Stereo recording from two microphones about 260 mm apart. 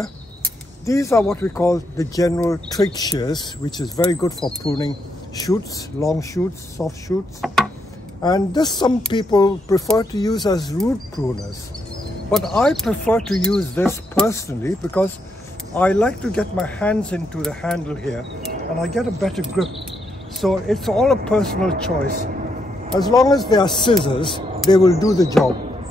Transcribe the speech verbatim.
These are what we call the general twig shears, which is very good for pruning shoots, long shoots, soft shoots. And this some people prefer to use as root pruners. But I prefer to use this personally because I like to get my hands into the handle here and I get a better grip. So it's all a personal choice. As long as they are scissors, they will do the job.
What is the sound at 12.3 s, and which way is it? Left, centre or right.
Speech, centre.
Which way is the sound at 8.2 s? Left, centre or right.
Centre.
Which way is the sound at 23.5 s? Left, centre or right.
Centre.